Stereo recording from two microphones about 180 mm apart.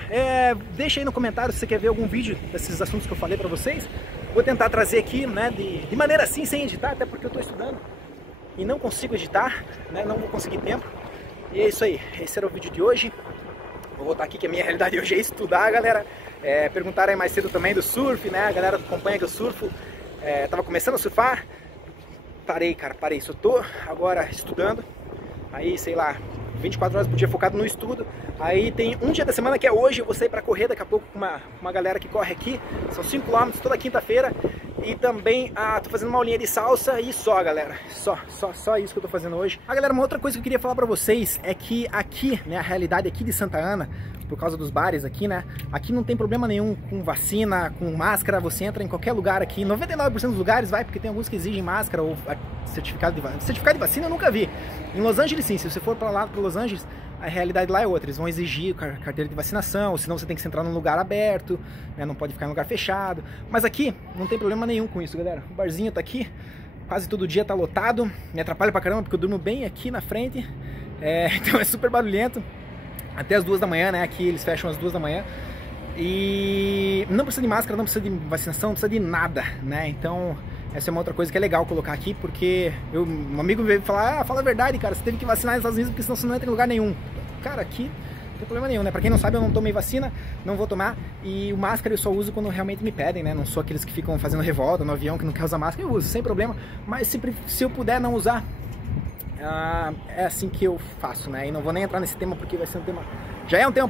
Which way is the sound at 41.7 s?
5° right (ahead or behind).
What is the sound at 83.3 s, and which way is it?
Speech, centre (ahead or behind).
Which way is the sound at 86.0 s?
25° right (ahead or behind).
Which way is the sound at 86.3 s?
5° right (ahead or behind).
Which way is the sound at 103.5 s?
Centre (ahead or behind).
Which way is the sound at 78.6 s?
5° right (ahead or behind).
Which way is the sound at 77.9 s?
25° right (ahead or behind).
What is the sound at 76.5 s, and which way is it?
Speech, centre (ahead or behind).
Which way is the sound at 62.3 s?
Centre (ahead or behind).